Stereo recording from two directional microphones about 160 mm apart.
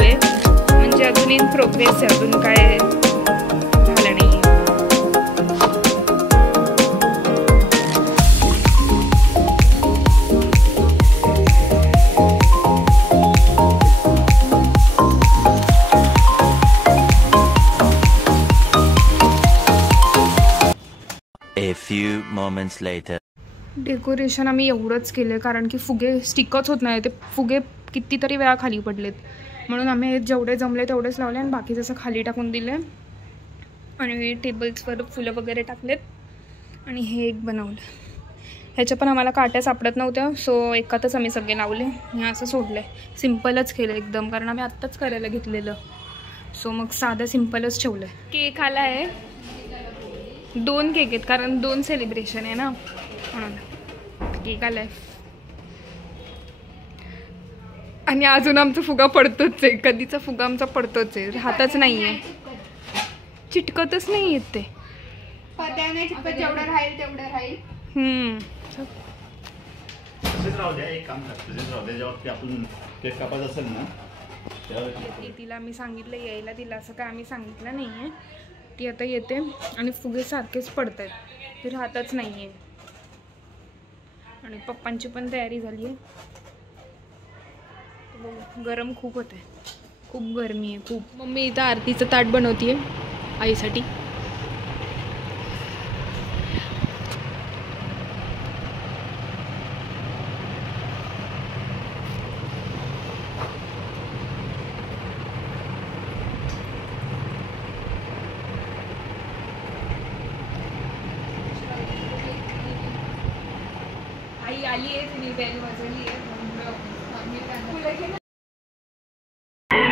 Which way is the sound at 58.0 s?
15° right (ahead or behind).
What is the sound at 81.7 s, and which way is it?
A woman's voice, centre (ahead or behind).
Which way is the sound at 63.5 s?
15° right (ahead or behind).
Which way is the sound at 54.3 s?
20° right (ahead or behind).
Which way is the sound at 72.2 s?
15° left (ahead or behind).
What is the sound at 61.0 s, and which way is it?
A woman's voice, 20° right (ahead or behind).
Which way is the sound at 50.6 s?
10° right (ahead or behind).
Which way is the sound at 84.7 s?
5° right (ahead or behind).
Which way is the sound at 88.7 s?
5° right (ahead or behind).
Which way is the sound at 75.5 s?
Centre (ahead or behind).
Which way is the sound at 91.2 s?
25° right (ahead or behind).